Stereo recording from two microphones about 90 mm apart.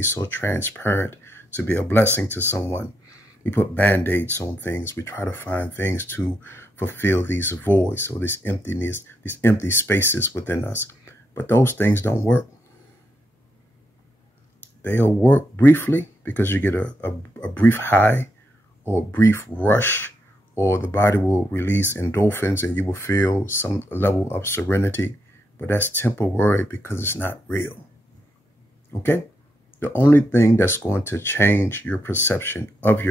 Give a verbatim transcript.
so transparent to be a blessing to someone. We put band-aids on things. We try to find things to fulfill these voids or this emptiness, these empty spaces within us. But those things don't work. They'll work briefly because you get a, a, a brief high or a brief rush, or the body will release endorphins and you will feel some level of serenity. But that's temporary because it's not real. Okay? The only thing that's going to change your perception of your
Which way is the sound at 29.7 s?
25° left (ahead or behind).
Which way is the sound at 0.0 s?
25° left (ahead or behind).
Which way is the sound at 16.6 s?
15° left (ahead or behind).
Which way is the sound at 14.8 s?
20° left (ahead or behind).